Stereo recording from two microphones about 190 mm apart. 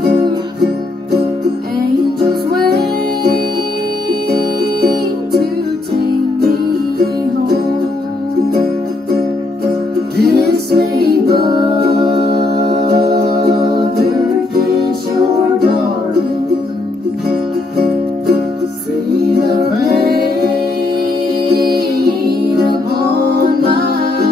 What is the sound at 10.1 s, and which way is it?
Music, 55° right (ahead or behind).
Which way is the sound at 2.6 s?
55° right (ahead or behind).